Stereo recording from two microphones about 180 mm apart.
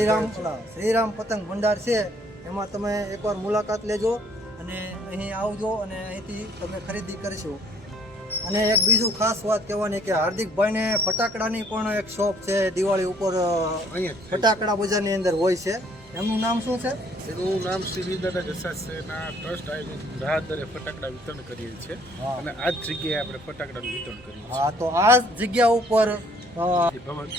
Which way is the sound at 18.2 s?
10° left (ahead or behind).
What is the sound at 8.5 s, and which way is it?
Speech, 15° right (ahead or behind).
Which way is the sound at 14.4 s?
25° right (ahead or behind).